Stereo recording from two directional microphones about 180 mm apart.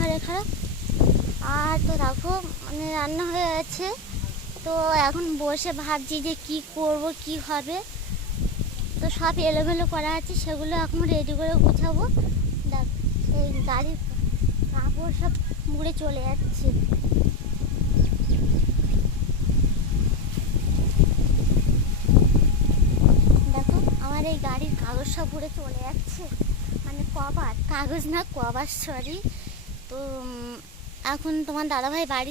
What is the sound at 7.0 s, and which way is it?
Speech, centre (ahead or behind).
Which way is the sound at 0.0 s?
15° left (ahead or behind).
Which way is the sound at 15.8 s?
25° right (ahead or behind).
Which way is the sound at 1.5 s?
10° left (ahead or behind).